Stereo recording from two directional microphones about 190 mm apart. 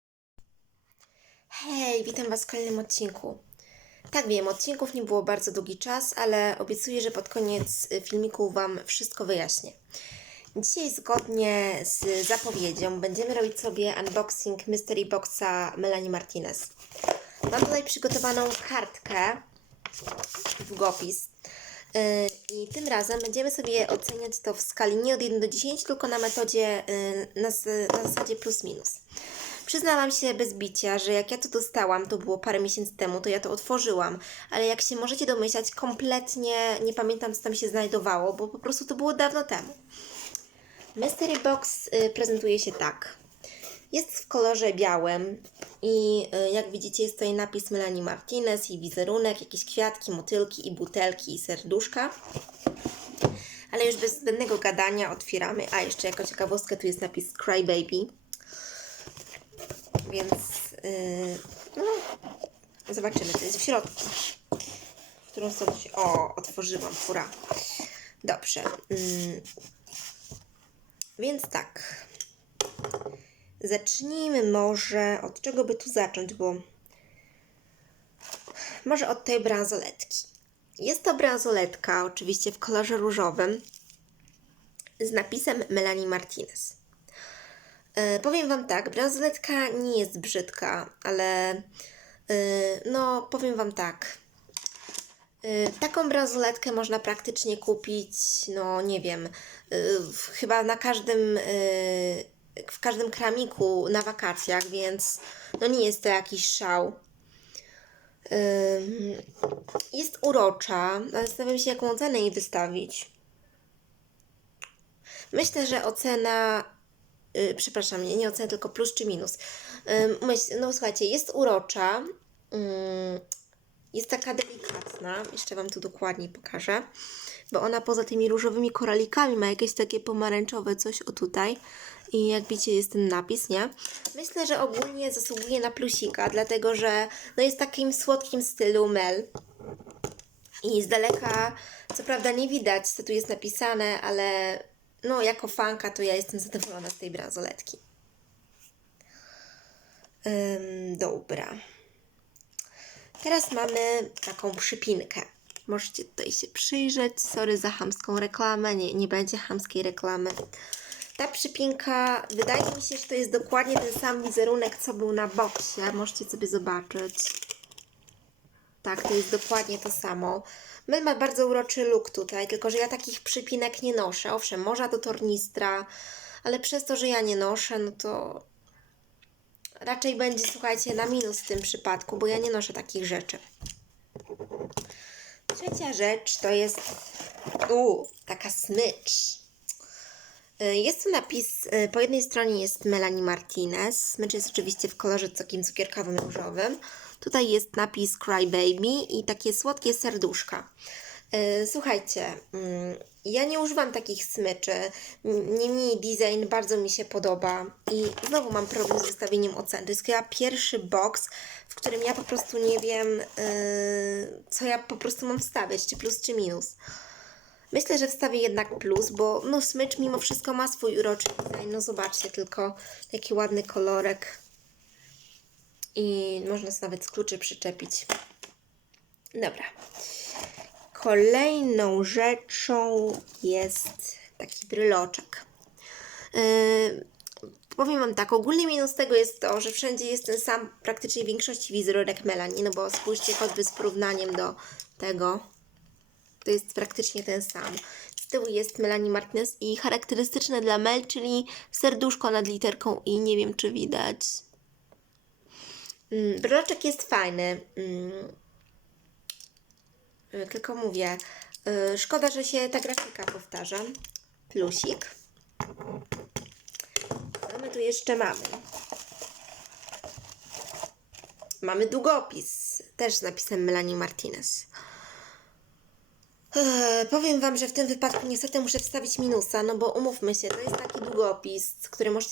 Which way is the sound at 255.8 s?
15° left (ahead or behind).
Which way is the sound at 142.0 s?
10° left (ahead or behind).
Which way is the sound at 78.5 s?
5° left (ahead or behind).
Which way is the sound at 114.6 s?
10° left (ahead or behind).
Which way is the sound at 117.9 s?
15° left (ahead or behind).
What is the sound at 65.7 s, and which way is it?
Speech, 25° right (ahead or behind).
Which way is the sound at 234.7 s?
15° left (ahead or behind).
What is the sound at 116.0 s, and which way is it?
Speech, 10° left (ahead or behind).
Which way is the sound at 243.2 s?
10° right (ahead or behind).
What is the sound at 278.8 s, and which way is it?
Speech, centre (ahead or behind).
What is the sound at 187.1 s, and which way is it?
Speech, 30° right (ahead or behind).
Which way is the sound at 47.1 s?
10° left (ahead or behind).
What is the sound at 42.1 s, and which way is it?
Speech, 45° right (ahead or behind).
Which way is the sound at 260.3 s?
10° left (ahead or behind).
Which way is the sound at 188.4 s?
40° right (ahead or behind).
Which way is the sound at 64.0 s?
25° right (ahead or behind).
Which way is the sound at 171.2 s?
10° left (ahead or behind).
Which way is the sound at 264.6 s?
35° right (ahead or behind).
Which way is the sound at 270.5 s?
25° right (ahead or behind).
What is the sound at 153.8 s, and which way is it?
Speech, 10° left (ahead or behind).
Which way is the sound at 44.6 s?
45° right (ahead or behind).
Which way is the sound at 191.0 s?
15° left (ahead or behind).